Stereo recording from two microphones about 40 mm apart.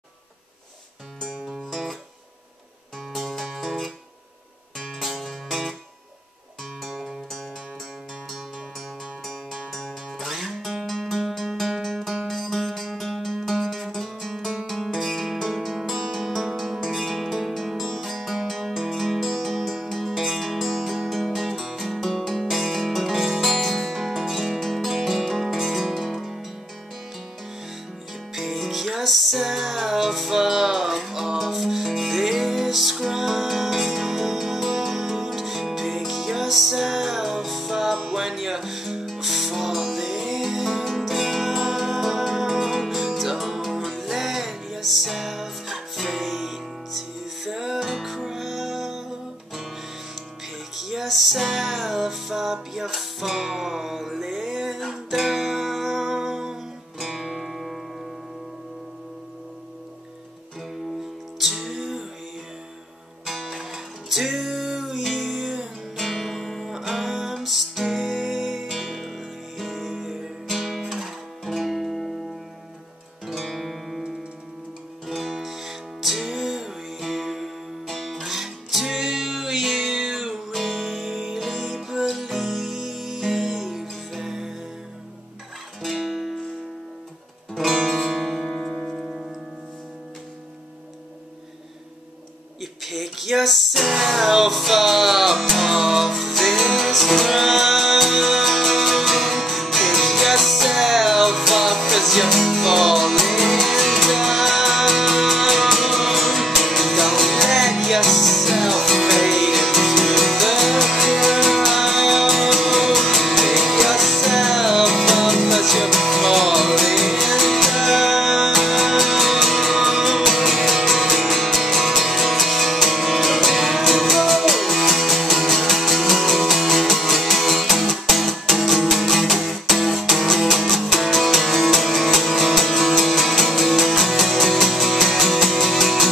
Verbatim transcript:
Yourself up off this ground. Pick yourself up when you're falling down. Don't let yourself fade to the crowd. Pick yourself up, you're falling down. Do you know I'm still here? Do you, do you really believe them? You pick yourself up off this ground. Pick yourself up, cause you're falling down. Don't let yourself fade into the crowd. Pick yourself up, cause you're falling down.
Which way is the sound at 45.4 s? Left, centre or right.
Centre.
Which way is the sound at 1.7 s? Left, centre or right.
Centre.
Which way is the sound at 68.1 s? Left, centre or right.
Centre.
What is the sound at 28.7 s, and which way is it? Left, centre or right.
Music, centre.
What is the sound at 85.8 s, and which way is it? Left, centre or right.
Music, centre.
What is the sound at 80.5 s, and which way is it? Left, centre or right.
Music, centre.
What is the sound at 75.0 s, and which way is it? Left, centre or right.
Music, centre.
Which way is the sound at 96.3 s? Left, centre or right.
Centre.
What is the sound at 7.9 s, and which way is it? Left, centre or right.
Music, centre.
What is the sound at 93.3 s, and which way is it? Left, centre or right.
Music, centre.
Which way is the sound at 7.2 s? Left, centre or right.
Centre.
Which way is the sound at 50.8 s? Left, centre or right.
Centre.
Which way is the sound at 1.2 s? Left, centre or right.
Right.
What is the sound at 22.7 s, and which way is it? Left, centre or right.
Music, centre.